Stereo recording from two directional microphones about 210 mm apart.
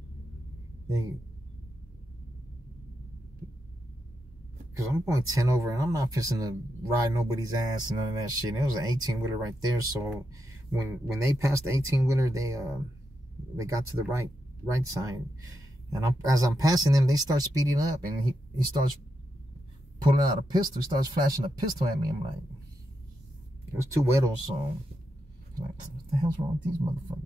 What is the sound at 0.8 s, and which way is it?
Speech, 15° right (ahead or behind).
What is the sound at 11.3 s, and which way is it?
Speech, 15° right (ahead or behind).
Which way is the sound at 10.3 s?
15° right (ahead or behind).